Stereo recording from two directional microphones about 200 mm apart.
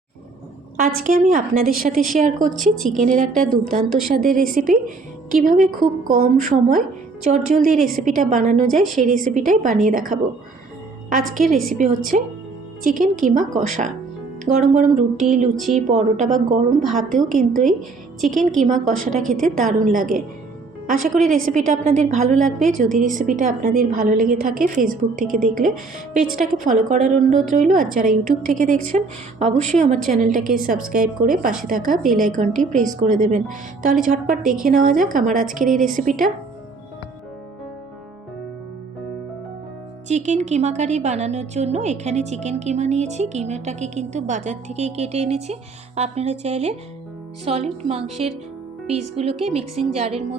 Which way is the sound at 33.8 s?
40° right (ahead or behind).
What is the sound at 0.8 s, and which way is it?
A woman's voice, 40° right (ahead or behind).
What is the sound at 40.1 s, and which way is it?
A woman's voice, 35° right (ahead or behind).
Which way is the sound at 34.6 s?
40° right (ahead or behind).